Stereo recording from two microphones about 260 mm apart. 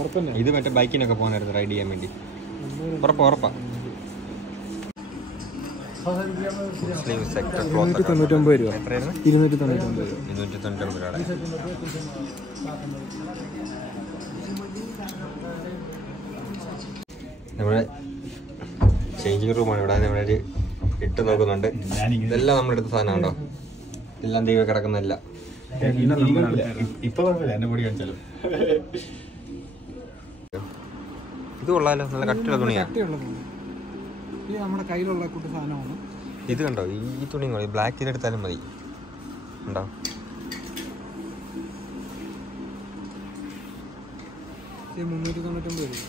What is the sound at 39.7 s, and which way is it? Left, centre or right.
Speech, centre.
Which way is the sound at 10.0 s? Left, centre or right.
Right.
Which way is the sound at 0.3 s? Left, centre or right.
Centre.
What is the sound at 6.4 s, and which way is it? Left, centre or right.
A man's voice, centre.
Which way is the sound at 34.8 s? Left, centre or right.
Right.